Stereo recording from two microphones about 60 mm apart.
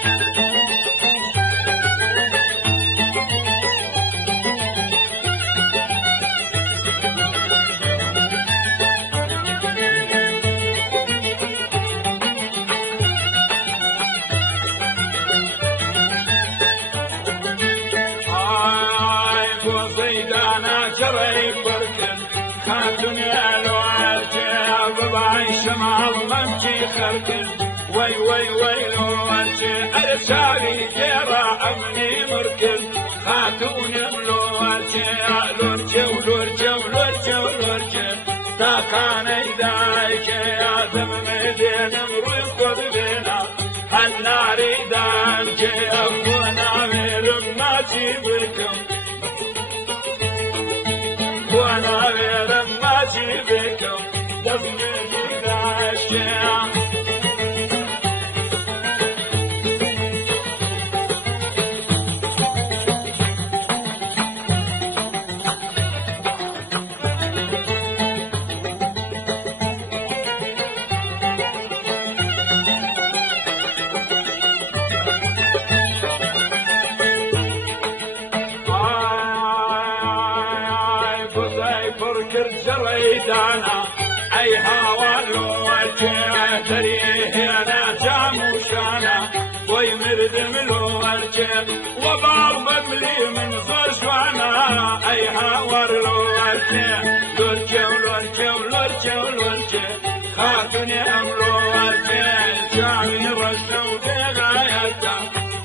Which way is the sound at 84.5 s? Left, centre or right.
Left.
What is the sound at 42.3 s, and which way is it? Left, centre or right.
Music, left.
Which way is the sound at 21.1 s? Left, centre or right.
Left.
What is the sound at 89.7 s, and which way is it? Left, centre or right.
Music, left.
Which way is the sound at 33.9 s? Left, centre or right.
Left.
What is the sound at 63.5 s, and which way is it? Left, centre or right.
Music, left.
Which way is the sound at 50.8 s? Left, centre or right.
Left.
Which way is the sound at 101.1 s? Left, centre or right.
Left.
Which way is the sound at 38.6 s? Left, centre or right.
Left.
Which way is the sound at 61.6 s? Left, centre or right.
Left.